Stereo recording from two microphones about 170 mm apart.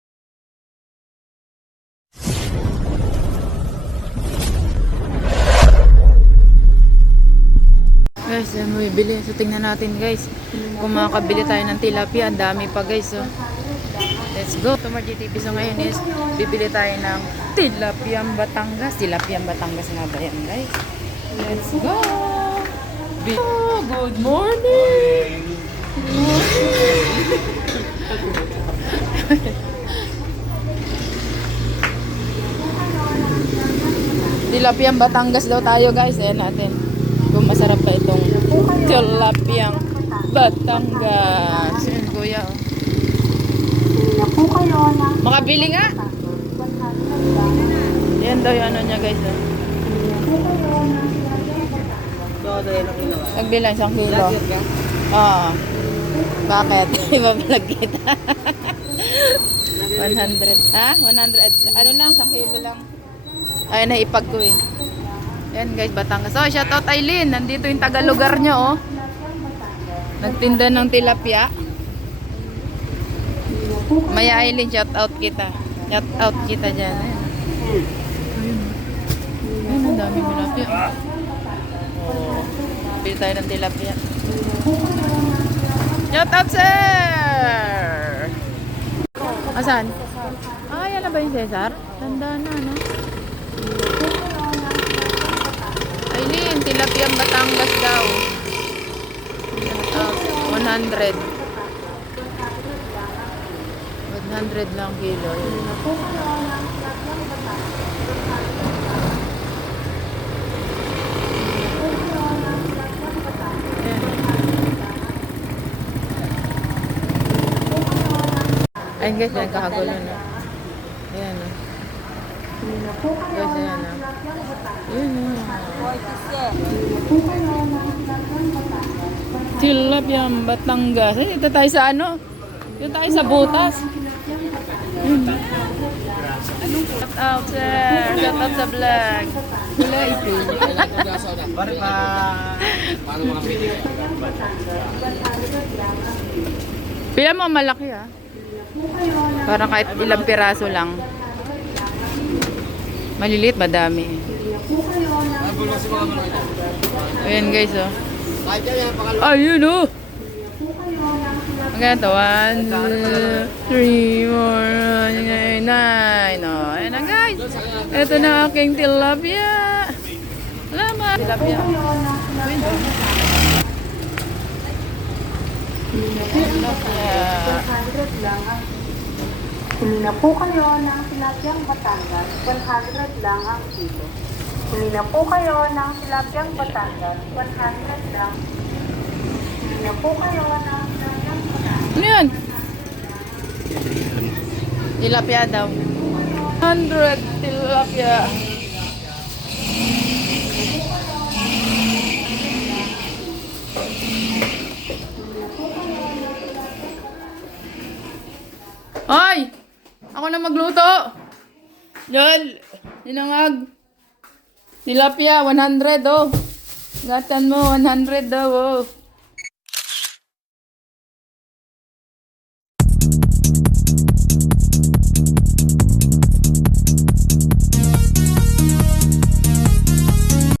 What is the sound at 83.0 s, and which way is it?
Speech, 5° left (ahead or behind).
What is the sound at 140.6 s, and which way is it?
Speech, 20° right (ahead or behind).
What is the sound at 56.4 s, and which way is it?
Speech, 20° right (ahead or behind).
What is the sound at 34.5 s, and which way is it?
A woman's voice, 15° right (ahead or behind).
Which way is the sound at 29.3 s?
10° right (ahead or behind).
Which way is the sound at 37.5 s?
35° right (ahead or behind).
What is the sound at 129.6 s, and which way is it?
A woman's voice, 35° right (ahead or behind).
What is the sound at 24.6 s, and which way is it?
Speech, 10° right (ahead or behind).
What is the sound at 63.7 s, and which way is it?
Speech, 20° right (ahead or behind).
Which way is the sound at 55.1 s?
40° right (ahead or behind).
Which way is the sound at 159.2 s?
15° right (ahead or behind).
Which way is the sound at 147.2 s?
5° right (ahead or behind).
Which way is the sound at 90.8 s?
10° left (ahead or behind).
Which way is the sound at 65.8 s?
5° right (ahead or behind).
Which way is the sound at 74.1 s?
25° right (ahead or behind).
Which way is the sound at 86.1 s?
5° left (ahead or behind).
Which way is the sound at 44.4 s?
Centre (ahead or behind).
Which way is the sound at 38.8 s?
35° right (ahead or behind).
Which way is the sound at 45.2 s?
45° right (ahead or behind).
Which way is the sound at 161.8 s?
5° left (ahead or behind).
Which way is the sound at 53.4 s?
50° right (ahead or behind).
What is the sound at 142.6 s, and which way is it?
A woman's voice, 10° right (ahead or behind).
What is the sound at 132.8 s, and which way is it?
A woman's voice, 35° right (ahead or behind).